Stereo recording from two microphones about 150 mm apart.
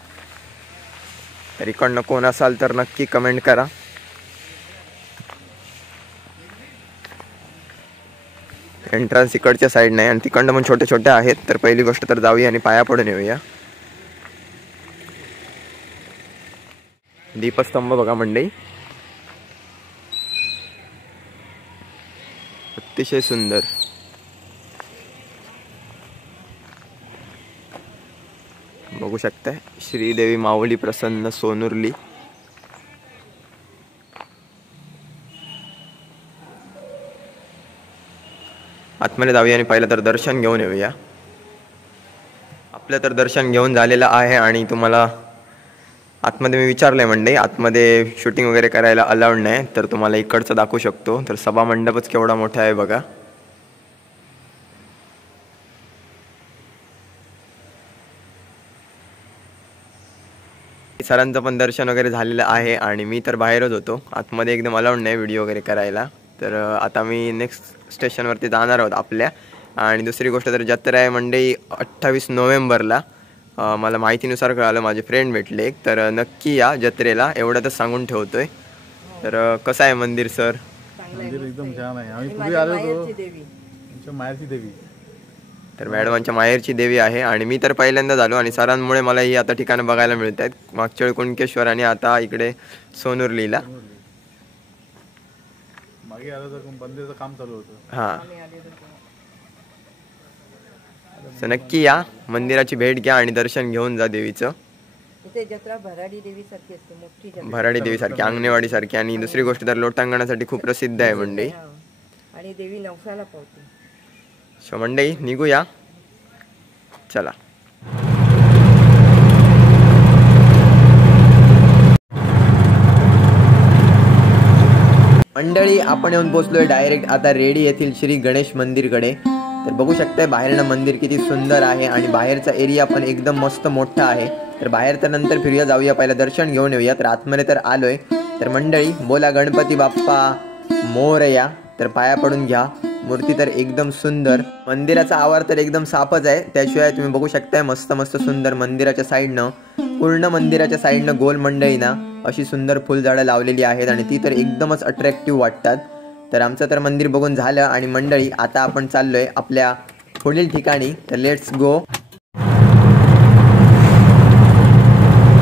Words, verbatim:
तर इकडनं कोण असाल तर नक्की कमेंट करा. एंट्रन्स इकडच्या साईड नाही आणि तिकडनं पण छोटे छोटे आहेत. तर पहिली गोष्ट तर जाऊया आणि पाया पडून येऊया. दीपस्तंभ बघा मंडळी, अतिशय सुंदर. बघू शकताय श्रीदेवी माऊली प्रसन्न सोनुर्ली. आतमध्ये जाऊया आणि पहिलं तर दर्शन घेऊन येऊया. आपलं तर दर्शन घेऊन झालेलं आहे आणि तुम्हाला आतमध्ये मी विचारलंय मंडळी, आतमध्ये शूटिंग वगैरे करायला अलाउड नाही. तर तुम्हाला इकडचं दाखवू शकतो. तर सभा मंडपच केवढा मोठा आहे बघा. सरांचं पण दर्शन वगैरे झालेलं आहे आणि मी तर बाहेरच होतो. आतमध्ये एकदम अलाउड नाही व्हिडिओ वगैरे करायला. तर आता मी नेक्स्ट स्टेशनवरती जाणार आहोत आपल्या. आणि दुसरी गोष्ट तर जत्रा आहे मंडळी अठ्ठावीस नोव्हेंबरला. मला माहितीनुसार कळालं, माझे फ्रेंड भेटले एक. तर नक्की या जत्रेला एवढंच सांगून ठेवतोय. तर कसं आहे मंदिर सर? मंदिर एकदम छान आहे. आम्ही पूर्वी आलो होतो, माहेरची देवी. तर मॅडमांच्या माहेरची देवी आहे आणि मी तर पहिल्यांदा झालो आणि सरांमुळे मला ही आता ठिकाणं बघायला मिळत आहेत. मागच्या वेळी कुणकेश्वर आणि आता इकडे सोनुर्लीला. मागे आलो तर मंदिराचं काम चालू होतं. हां, तर नक्की या, मंदिराची भेट घ्या आणि दर्शन घेऊन जा देवीचं. भराडी देवीसारखी असते, मोठी भराडी देवीसारखी, अंगणेवाडी सारखी. आणि दुसरी गोष्ट तर लोटांगणासाठी खूप प्रसिद्ध आहे मंडळी. आणि देवी नवसाला पावते. सो मंडळी निघूया, चला. मंडळी आपण येऊन पोहोचलोय डायरेक्ट आता रेडी येथील श्री गणेश मंदिरकडे. तर बघू शकताय बाहेरनं मंदिर किती सुंदर आहे आणि बाहेरचा एरिया पण एकदम मस्त मोठा आहे. तर बाहेर तर नंतर फिरूया, जाऊया पहिलं दर्शन घेऊन येऊया. तर आतमध्ये तर आलोय. तर मंडळी बोला गणपती बाप्पा मोरया. तर पाया पडून घ्या. मूर्ती तर एकदम सुंदर. मंदिराचा आवार तर एकदम साफच आहे. त्याशिवाय तुम्ही बघू शकताय मस्त मस्त सुंदर मंदिराच्या साईडनं, पूर्ण मंदिराच्या साईडनं गोल मंडळी ना अशी सुंदर फुलझाडं लावलेली आहेत आणि ती तर एकदमच अट्रॅक्टिव्ह वाटतात. तर आमचं तर मंदिर बघून झालं आणि मंडळी आता आपण चाललोय आपल्या पुढील ठिकाणी. तर लेट्स गो.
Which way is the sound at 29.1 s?
20° right (ahead or behind).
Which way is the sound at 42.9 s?
5° right (ahead or behind).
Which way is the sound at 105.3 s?
55° right (ahead or behind).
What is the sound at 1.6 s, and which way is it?
Speech, 10° right (ahead or behind).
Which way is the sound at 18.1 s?
15° right (ahead or behind).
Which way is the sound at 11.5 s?
10° right (ahead or behind).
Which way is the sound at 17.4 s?
10° right (ahead or behind).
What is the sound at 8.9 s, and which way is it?
Speech, 25° right (ahead or behind).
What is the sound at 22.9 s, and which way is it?
Speech, 5° right (ahead or behind).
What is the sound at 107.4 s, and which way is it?
Speech, centre (ahead or behind).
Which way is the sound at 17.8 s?
30° right (ahead or behind).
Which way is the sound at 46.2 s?
15° right (ahead or behind).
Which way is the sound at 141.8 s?
30° left (ahead or behind).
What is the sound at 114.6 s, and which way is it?
Speech, centre (ahead or behind).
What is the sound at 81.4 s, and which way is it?
A man's voice, 30° right (ahead or behind).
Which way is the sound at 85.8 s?
Centre (ahead or behind).